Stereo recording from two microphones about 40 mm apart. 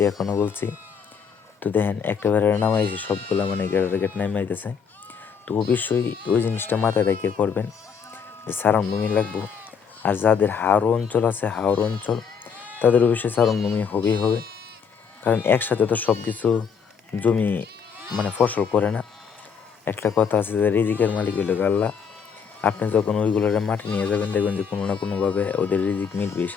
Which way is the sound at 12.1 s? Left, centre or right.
Centre.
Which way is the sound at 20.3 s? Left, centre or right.
Left.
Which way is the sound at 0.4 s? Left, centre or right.
Left.